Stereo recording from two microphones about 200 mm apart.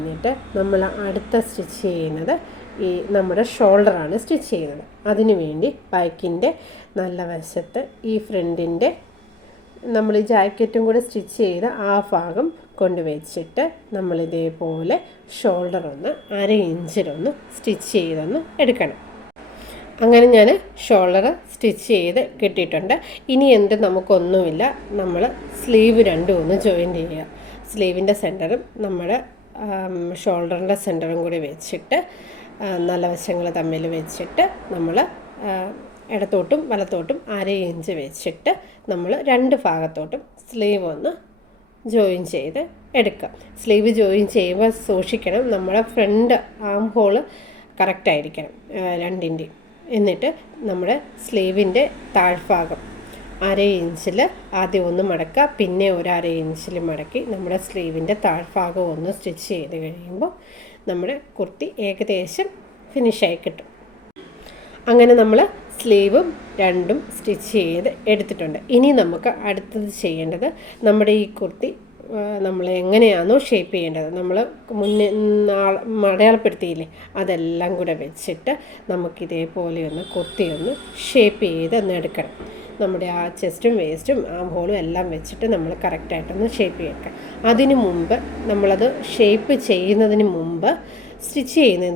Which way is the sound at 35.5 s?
45° left (ahead or behind).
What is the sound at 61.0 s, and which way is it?
A woman's voice, 50° left (ahead or behind).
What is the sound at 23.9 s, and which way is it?
A woman's voice, 30° left (ahead or behind).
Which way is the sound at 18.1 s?
40° left (ahead or behind).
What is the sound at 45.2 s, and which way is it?
A woman's voice, 40° left (ahead or behind).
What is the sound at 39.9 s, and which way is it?
A woman's voice, 55° left (ahead or behind).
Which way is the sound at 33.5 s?
55° left (ahead or behind).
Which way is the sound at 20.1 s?
45° left (ahead or behind).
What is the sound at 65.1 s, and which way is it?
A woman's voice, 35° left (ahead or behind).